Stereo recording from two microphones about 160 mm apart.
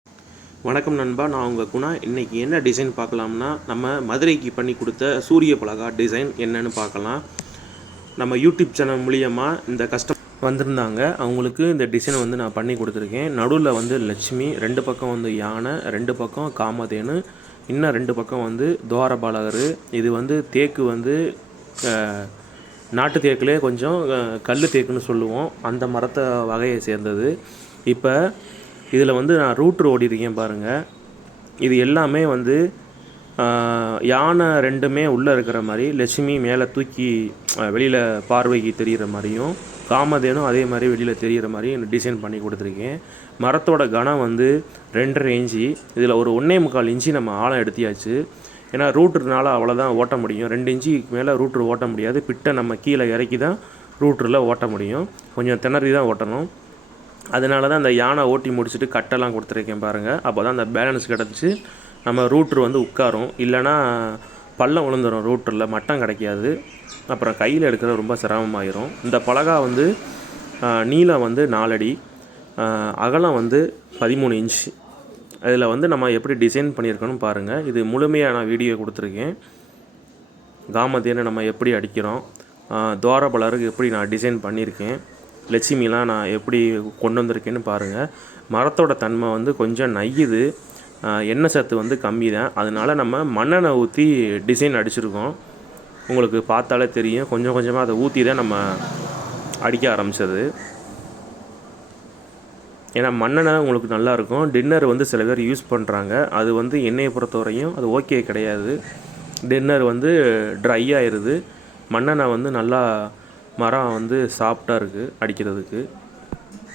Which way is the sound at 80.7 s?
10° right (ahead or behind).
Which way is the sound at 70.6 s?
10° right (ahead or behind).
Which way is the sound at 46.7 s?
10° right (ahead or behind).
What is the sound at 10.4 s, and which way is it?
A man's voice, 15° right (ahead or behind).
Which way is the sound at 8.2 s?
5° right (ahead or behind).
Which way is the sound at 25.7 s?
15° right (ahead or behind).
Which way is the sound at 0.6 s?
10° right (ahead or behind).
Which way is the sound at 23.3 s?
10° right (ahead or behind).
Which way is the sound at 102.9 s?
15° right (ahead or behind).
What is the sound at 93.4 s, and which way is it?
A man's voice, 10° right (ahead or behind).